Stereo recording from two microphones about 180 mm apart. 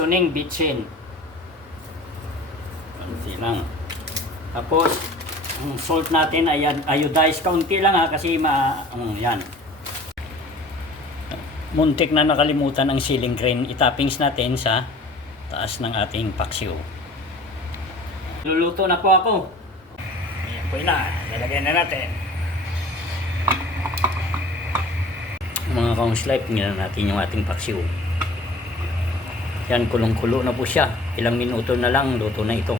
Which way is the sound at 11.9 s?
30° left (ahead or behind).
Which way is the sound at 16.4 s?
30° left (ahead or behind).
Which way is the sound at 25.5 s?
5° left (ahead or behind).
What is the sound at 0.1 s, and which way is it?
Speech, 50° right (ahead or behind).